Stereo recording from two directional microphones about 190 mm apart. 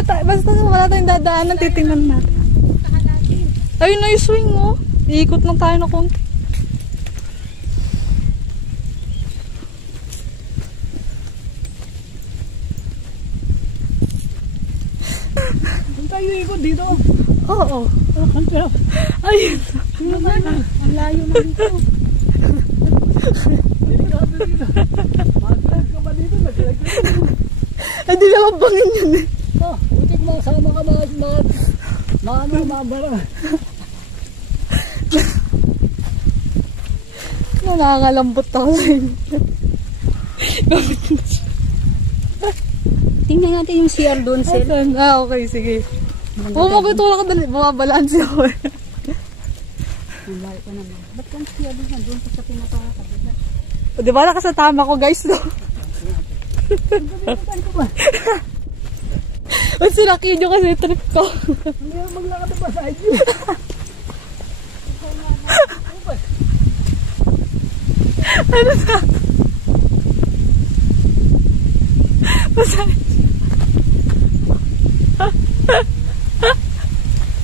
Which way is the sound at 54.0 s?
10° right (ahead or behind).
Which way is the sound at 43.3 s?
25° left (ahead or behind).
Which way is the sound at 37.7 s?
20° right (ahead or behind).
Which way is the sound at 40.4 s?
30° right (ahead or behind).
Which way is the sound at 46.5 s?
25° right (ahead or behind).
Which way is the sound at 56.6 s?
10° right (ahead or behind).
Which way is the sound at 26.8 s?
10° right (ahead or behind).